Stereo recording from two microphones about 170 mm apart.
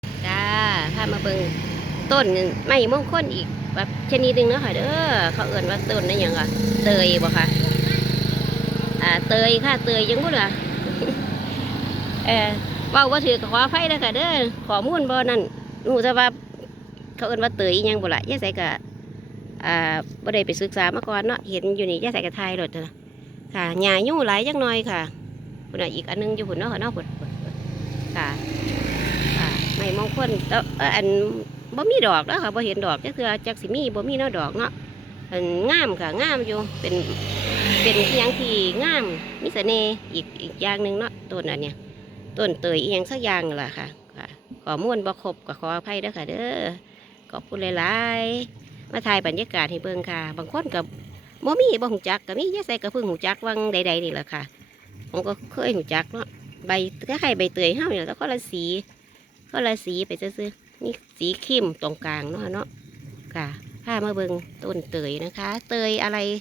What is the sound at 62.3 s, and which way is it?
Speech, 5° right (ahead or behind).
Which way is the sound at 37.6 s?
90° left.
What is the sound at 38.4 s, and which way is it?
Speech, 10° left (ahead or behind).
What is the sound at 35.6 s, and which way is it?
Speech, 5° left (ahead or behind).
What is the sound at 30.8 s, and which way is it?
Speech, 5° left (ahead or behind).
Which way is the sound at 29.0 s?
75° left (ahead or behind).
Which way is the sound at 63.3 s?
5° left (ahead or behind).